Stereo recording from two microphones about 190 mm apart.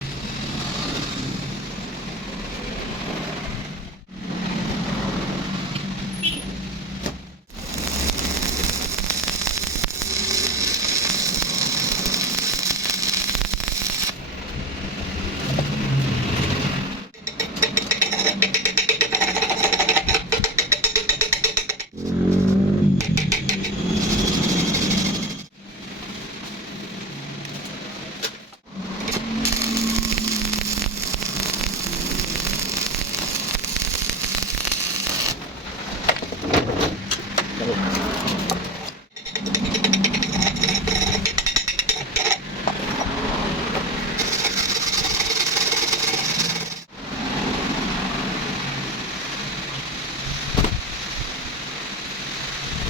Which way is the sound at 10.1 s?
15° right (ahead or behind).